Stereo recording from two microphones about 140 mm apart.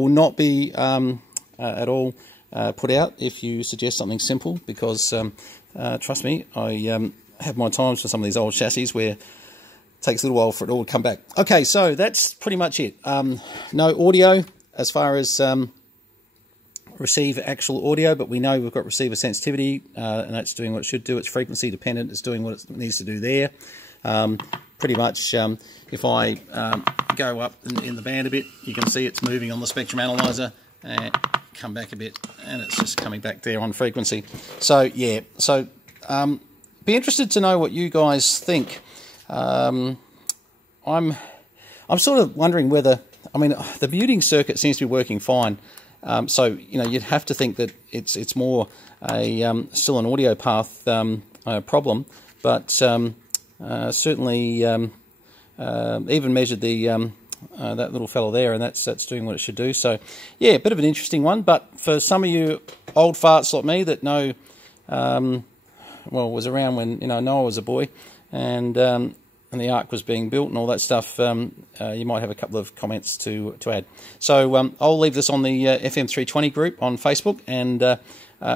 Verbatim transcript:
will not be um, uh, at all uh, put out if you suggest something simple, because um, uh, trust me, I um, have my times for some of these old chassis where it takes a little while for it all to come back. Okay, so that's pretty much it. Um, no audio as far as um, receive actual audio, but we know we've got receiver sensitivity, uh, and that's doing what it should do. It's frequency dependent. It's doing what it needs to do there. Um, pretty much, um, if I um, go up in, in the band a bit, you can see it's moving on the spectrum analyzer, and come back a bit, and it's just coming back there on frequency. So yeah, so um, be interested to know what you guys think. Um, I'm I'm sort of wondering whether, I mean, the muting circuit seems to be working fine. Um, so you know, you'd have to think that it's it's more a um, still an audio path um, uh, problem, but um, uh, certainly um, uh, even measured the um, uh, that little fellow there, and that's that's doing what it should do. So yeah, a bit of an interesting one. But for some of you old farts like me that know, um, well, was around when you know Noah was a boy, and um, and the Ark was being built and all that stuff, um, uh, you might have a couple of comments to to add. So um, I'll leave this on the uh, F M three twenty group on Facebook, and uh, uh,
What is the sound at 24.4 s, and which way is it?
Speech, 35° left (ahead or behind).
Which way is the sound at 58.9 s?
15° left (ahead or behind).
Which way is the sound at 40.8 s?
5° left (ahead or behind).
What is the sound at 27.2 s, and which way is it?
Speech, 10° left (ahead or behind).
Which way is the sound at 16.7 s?
15° left (ahead or behind).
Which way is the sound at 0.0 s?
20° left (ahead or behind).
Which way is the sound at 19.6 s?
10° left (ahead or behind).